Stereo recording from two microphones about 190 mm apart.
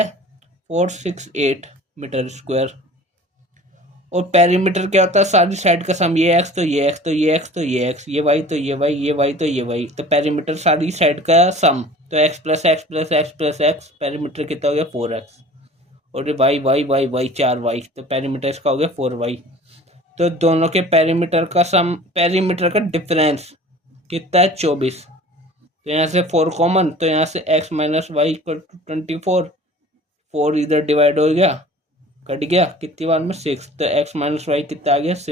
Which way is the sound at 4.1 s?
35° right (ahead or behind).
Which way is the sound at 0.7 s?
40° right (ahead or behind).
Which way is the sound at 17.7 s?
35° right (ahead or behind).